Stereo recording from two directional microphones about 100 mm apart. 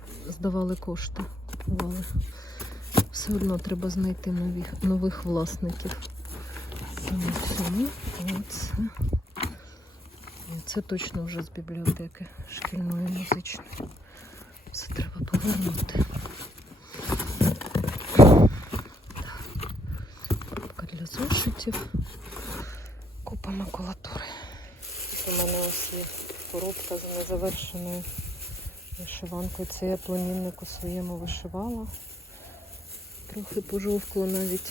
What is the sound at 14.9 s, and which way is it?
Speech, 40° left (ahead or behind).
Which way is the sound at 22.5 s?
30° left (ahead or behind).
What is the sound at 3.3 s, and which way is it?
Speech, 30° left (ahead or behind).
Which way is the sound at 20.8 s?
40° left (ahead or behind).